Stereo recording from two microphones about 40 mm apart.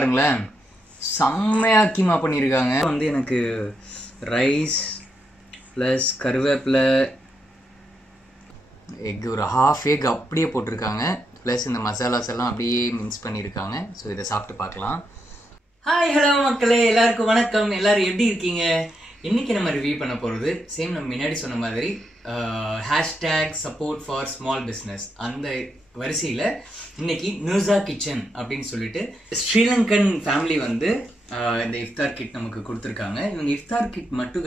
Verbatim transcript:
செம்மையா கீமா பண்ணியிருக்காங்க. வந்து எனக்கு ரைஸ் ப்ளஸ் கருவேப்பிலை எக் ஒரு ஹாஃப் எக் அப்படியே போட்டிருக்காங்க. ப்ளஸ் இந்த மசாலாஸ் எல்லாம் அப்படியே மிக்ஸ் பண்ணியிருக்காங்க. ஸோ இதை சாப்பிட்டு பார்க்கலாம். ஹாய் ஹலோ மக்களே, எல்லாருக்கும் வணக்கம். எல்லோரும் எப்படி இருக்கீங்க? இன்றைக்கி நம்ம ரிவ்யூ பண்ண போகிறது சேம் நம்ம முன்னாடி சொன்ன மாதிரி hashtag support for small business அந்த வரிசையில் இன்னைக்கு நூசா கிச்சன் அப்படின்னு சொல்லிட்டு ஸ்ரீலங்கன் ஃபேமிலி வந்து இந்த இஃப்தார் கிட் நமக்கு கொடுத்துருக்காங்க. இவங்க இஃப்தார் கிட் மட்டும்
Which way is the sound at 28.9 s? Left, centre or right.
Centre.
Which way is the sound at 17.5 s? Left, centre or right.
Centre.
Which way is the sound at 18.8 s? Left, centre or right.
Centre.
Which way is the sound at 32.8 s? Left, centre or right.
Centre.